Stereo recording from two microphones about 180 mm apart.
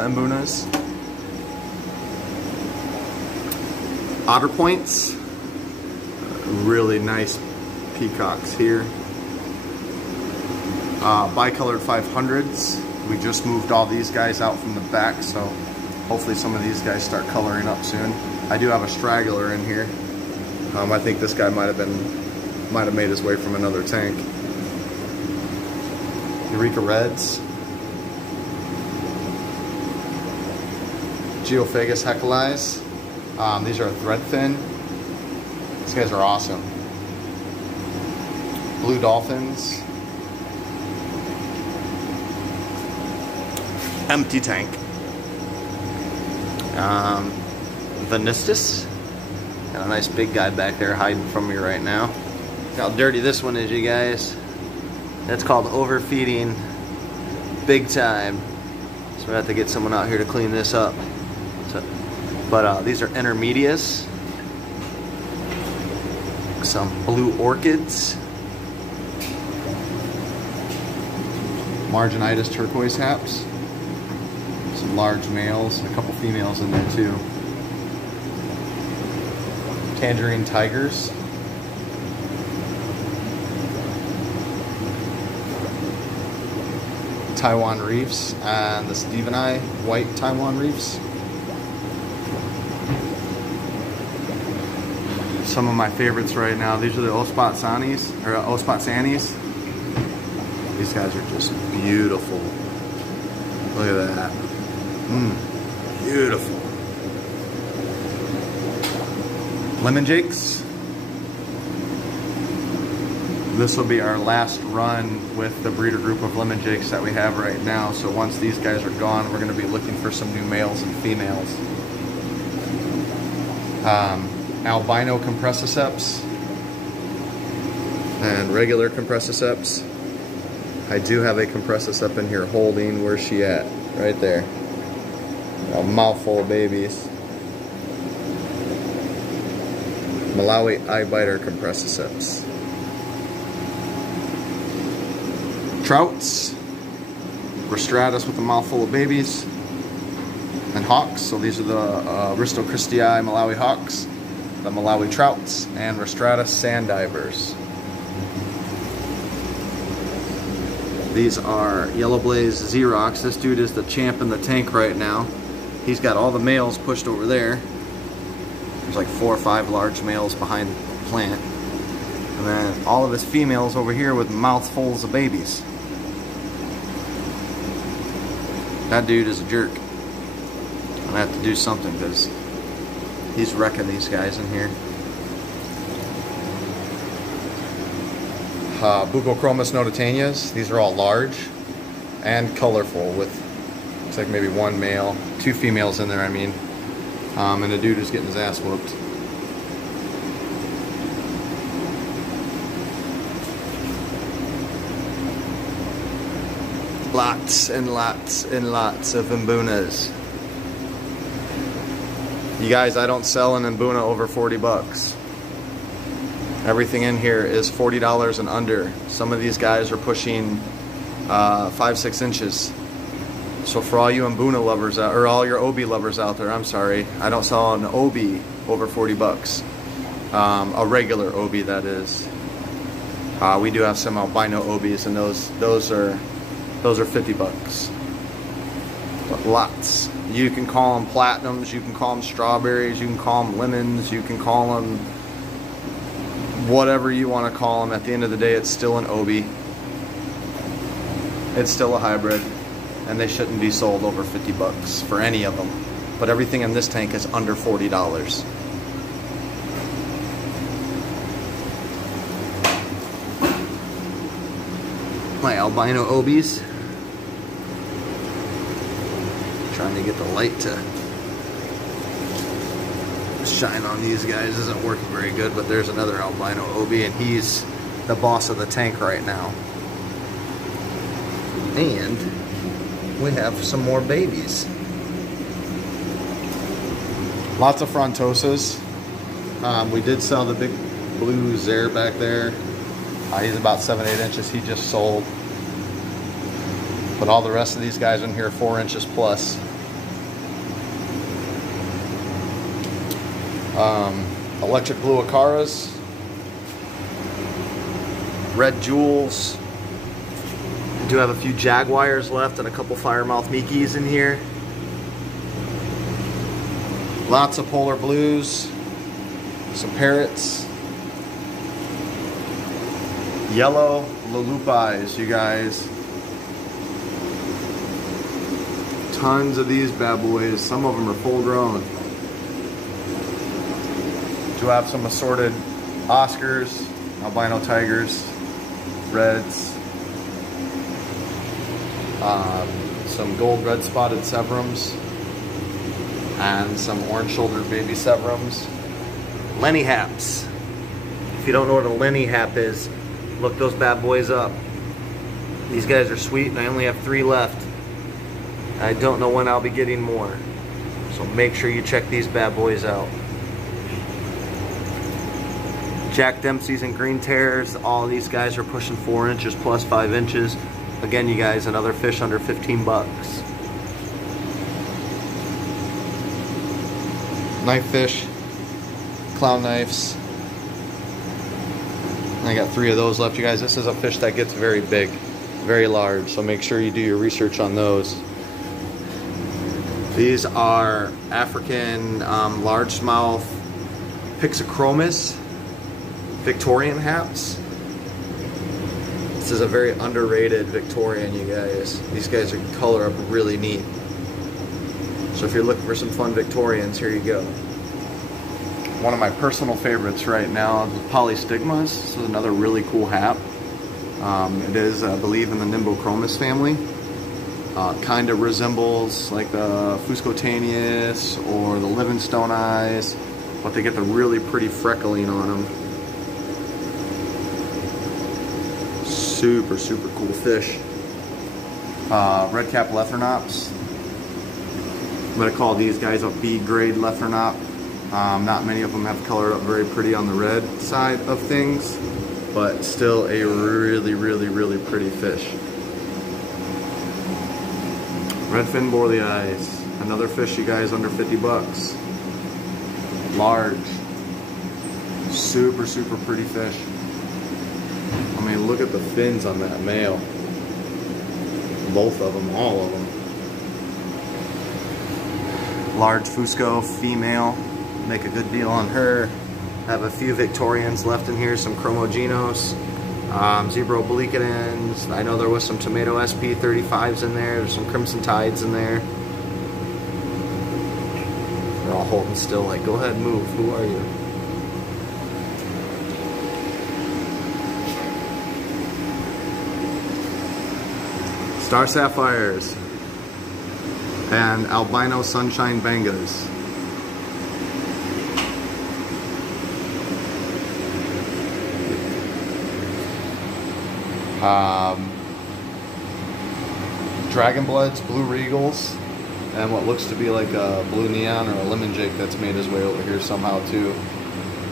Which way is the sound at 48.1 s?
5° left (ahead or behind).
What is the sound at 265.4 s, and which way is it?
Speech, 5° right (ahead or behind).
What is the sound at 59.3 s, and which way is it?
Speech, 5° left (ahead or behind).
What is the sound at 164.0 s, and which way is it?
Speech, 10° left (ahead or behind).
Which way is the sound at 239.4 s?
10° left (ahead or behind).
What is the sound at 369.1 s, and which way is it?
Speech, 5° right (ahead or behind).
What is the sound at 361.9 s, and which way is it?
Speech, centre (ahead or behind).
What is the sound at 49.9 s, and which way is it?
Speech, 5° left (ahead or behind).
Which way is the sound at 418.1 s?
25° left (ahead or behind).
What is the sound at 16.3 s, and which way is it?
Speech, 15° left (ahead or behind).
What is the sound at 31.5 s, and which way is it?
Speech, 5° left (ahead or behind).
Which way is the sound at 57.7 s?
5° left (ahead or behind).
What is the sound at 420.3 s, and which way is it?
Speech, 30° left (ahead or behind).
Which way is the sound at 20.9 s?
15° left (ahead or behind).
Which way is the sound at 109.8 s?
10° left (ahead or behind).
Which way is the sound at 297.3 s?
5° left (ahead or behind).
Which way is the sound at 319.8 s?
Centre (ahead or behind).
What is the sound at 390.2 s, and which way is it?
Speech, 5° left (ahead or behind).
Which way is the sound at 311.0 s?
5° left (ahead or behind).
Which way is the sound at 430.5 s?
10° left (ahead or behind).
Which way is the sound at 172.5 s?
10° left (ahead or behind).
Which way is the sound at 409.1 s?
5° left (ahead or behind).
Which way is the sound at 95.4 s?
5° left (ahead or behind).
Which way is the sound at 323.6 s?
5° left (ahead or behind).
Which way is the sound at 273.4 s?
15° left (ahead or behind).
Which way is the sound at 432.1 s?
20° left (ahead or behind).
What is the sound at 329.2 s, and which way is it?
Speech, 15° left (ahead or behind).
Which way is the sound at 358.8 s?
5° right (ahead or behind).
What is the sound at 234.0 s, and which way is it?
Speech, 5° right (ahead or behind).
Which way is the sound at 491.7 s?
15° left (ahead or behind).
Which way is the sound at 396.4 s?
Centre (ahead or behind).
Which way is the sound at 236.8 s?
10° left (ahead or behind).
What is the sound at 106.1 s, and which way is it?
Speech, 10° left (ahead or behind).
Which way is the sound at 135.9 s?
10° left (ahead or behind).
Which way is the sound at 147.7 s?
Centre (ahead or behind).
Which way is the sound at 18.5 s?
20° left (ahead or behind).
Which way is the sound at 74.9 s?
10° left (ahead or behind).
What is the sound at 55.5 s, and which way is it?
Speech, 5° right (ahead or behind).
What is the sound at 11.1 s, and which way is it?
Speech, 10° left (ahead or behind).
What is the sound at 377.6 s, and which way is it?
Speech, 5° left (ahead or behind).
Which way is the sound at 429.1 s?
Centre (ahead or behind).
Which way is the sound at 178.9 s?
5° left (ahead or behind).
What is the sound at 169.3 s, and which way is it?
Speech, centre (ahead or behind).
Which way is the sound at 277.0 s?
10° left (ahead or behind).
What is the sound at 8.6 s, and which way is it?
Speech, 15° left (ahead or behind).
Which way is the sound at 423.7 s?
10° left (ahead or behind).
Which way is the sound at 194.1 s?
Centre (ahead or behind).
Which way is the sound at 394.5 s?
5° right (ahead or behind).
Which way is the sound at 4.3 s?
10° left (ahead or behind).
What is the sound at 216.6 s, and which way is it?
Speech, centre (ahead or behind).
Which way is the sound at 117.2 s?
5° left (ahead or behind).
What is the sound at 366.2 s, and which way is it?
Speech, 5° left (ahead or behind).